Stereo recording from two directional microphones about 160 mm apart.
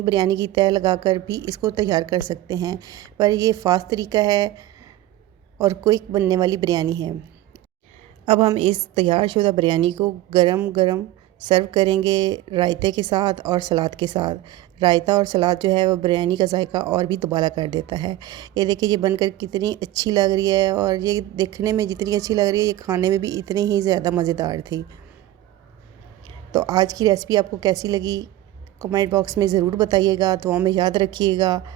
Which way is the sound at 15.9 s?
30° right (ahead or behind).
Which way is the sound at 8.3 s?
35° right (ahead or behind).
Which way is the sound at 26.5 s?
25° right (ahead or behind).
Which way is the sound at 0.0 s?
25° right (ahead or behind).